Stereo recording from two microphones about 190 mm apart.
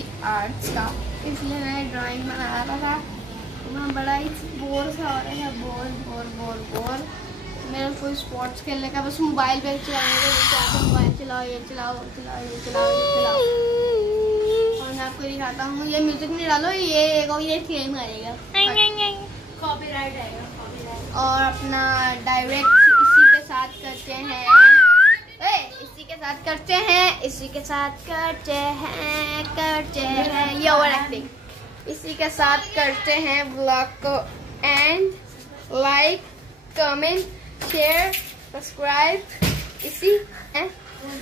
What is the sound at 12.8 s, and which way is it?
Speech, 20° left (ahead or behind).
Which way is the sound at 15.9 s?
5° right (ahead or behind).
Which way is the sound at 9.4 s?
Centre (ahead or behind).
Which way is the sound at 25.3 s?
15° right (ahead or behind).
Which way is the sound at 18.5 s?
5° left (ahead or behind).